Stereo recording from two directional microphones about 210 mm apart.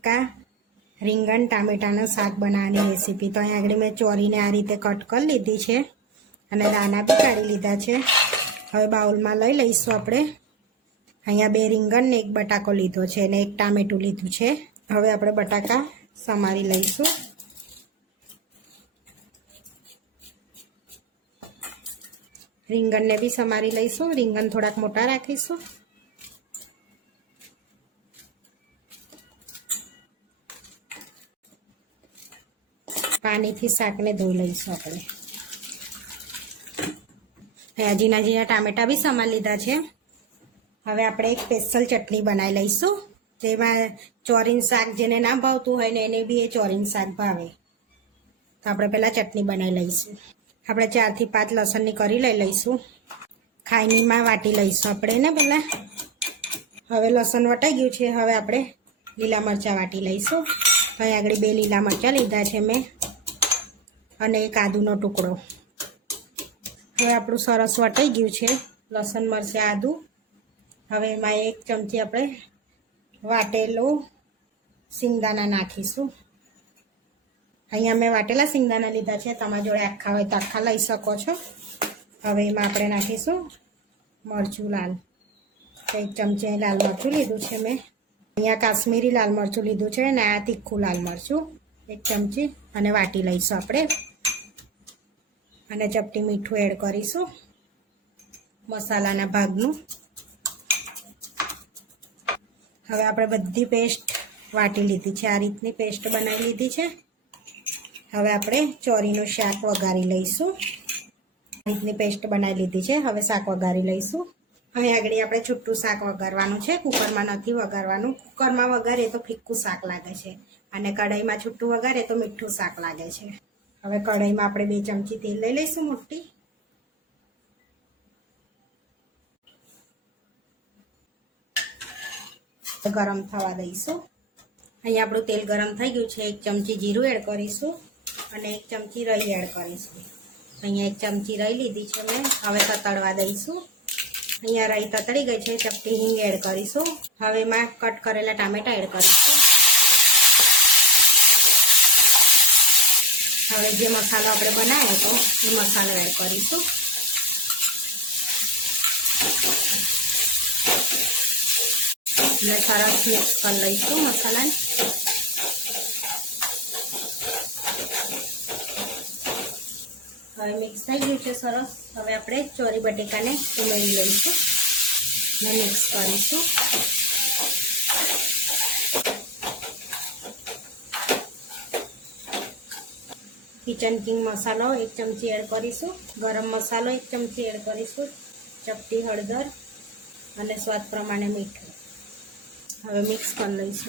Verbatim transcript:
કા રીંગણ ટામેટાનું શાક બનાવવાની રેસીપી. તો અહીં આગળ મેં ચોરીને આ રીતે કટ કરી લીધી છે અને દાણા બી કાઢી લીધા છે. હવે બાઉલમાં લઈ લઈશું આપણે. અહીંયા બે રીંગણ ને એક બટાકો લીધો છે અને એક ટામેટું લીધું છે. હવે આપણે બટાકા સમારી લઈશું. રીંગણને બી સમારી લઈશું. રીંગણ થોડાક મોટા રાખીશું. પાણીથી શાકને ધોઈ લઈશું આપણે. ઝીણા ઝીણા ટામેટા બી સમારી લીધા છે. હવે આપણે એક સ્પેશિયલ ચટણી બનાવી લઈશું, જેમાં ચોરીનું શાક જેને ના ભાવતું હોય ને એને બી એ ચોરીનું શાક ભાવે. તો આપણે પહેલાં ચટણી બનાવી લઈશું. આપણે ચારથી પાંચ લસણની કરી લઈ લઈશું. ખાયણીમાં વાટી લઈશું આપણે ને પહેલાં. હવે લસણ વટાઈ ગયું છે. હવે આપણે લીલા મરચાં વાટી લઈશું. અહીં આગળ બે લીલા મરચાં લીધા છે મેં અને એક આદુનો ટુકડો. હવે આપણું સરસ વટાઈ ગયું છે લસણ મરચાં આદું. હવે એમાં એક ચમચી આપણે વાટેલું સિંગદાણા નાખીશું. અહીંયા મેં વાટેલા સિંગદાણા લીધા છે, તમારા જોડે આખા હોય તો આખા લઈ શકો છો. હવે એમાં આપણે નાખીશું મરચું લાલ. એક ચમચી લાલ મરચું લીધું છે મેં. અહીંયા કાશ્મીરી લાલ મરચું લીધું છે ને આ તીખું લાલ મરચું એક ચમચી, અને વાટી લઈશું આપણે. અને ચપટી મીઠું એડ કરીશું મસાલાના ભાગનું. હવે આપણે બધી પેસ્ટ વાટી લીધી છે, આ રીતની પેસ્ટ બનાવી લીધી છે. હવે આપણે ચોરીનું શાક વઘારી લઈશું. આ રીતની પેસ્ટ બનાવી લીધી છે. હવે શાક વઘારી લઈશું. અહીં આગળ આપણે છૂટું શાક વઘારવાનું છે, કુકરમાં નથી વઘારવાનું. કુકરમાં વઘારીએ તો ફીક્કું શાક લાગે છે અને કઢાઈમાં છૂટું વઘારે તો મીઠું શાક લાગે છે. હવે કઢાઈમાં આપણે બે ચમચી તેલ લઈ લઈશું મોટી. ગરમ થવા દઈશું. અહીંયા આપણું તેલ ગરમ થઈ ગયું છે. એક ચમચી જીરું એડ કરીશું અને એક ચમચી રાઈ એડ કરીશું. અહીંયા એક ચમચી રાઈ લીધી છે મેં. હવે તતડવા દઈશું. અહીંયા રાઈ તતડી ગઈ છે. ચપટી હિંગ એડ કરીશું. હવે એમાં કટ કરેલા ટામેટા એડ કરીશું. હવે જે મસાલો આપણે બનાવ્યો હતો એ મસાલો એડ કરીશું. એટલે સરસ મિક્સ કરી લઈશું મસાલાને. હવે મિક્સ થઈ ગયું છે સરસ. હવે આપણે ચોરી બટેકાને ઉમેરી લઈશું અને મિક્સ કરીશું. કિચન કિંગ મસાલો એક ચમચી એડ કરીશું. ગરમ મસાલો એક ચમચી એડ કરીશું. ચપટી હળદર અને સ્વાદ પ્રમાણે મીઠું. હવે મિક્સ કરી લઈશું.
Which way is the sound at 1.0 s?
55° right (ahead or behind).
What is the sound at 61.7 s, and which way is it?
A woman's voice, 45° right (ahead or behind).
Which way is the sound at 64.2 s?
40° right (ahead or behind).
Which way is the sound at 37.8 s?
55° right (ahead or behind).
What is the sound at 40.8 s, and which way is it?
A woman's voice, 45° right (ahead or behind).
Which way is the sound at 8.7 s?
55° right (ahead or behind).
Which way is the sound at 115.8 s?
50° right (ahead or behind).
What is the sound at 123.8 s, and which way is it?
A woman's voice, 25° right (ahead or behind).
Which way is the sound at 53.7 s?
55° right (ahead or behind).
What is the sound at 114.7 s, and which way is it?
A woman's voice, 35° right (ahead or behind).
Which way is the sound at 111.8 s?
35° right (ahead or behind).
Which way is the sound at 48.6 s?
50° right (ahead or behind).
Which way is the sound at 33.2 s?
40° right (ahead or behind).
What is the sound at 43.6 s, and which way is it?
A woman's voice, 55° right (ahead or behind).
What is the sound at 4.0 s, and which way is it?
A woman's voice, 55° right (ahead or behind).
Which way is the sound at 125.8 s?
45° right (ahead or behind).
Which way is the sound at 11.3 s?
55° right (ahead or behind).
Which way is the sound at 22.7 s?
55° right (ahead or behind).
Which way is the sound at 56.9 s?
35° right (ahead or behind).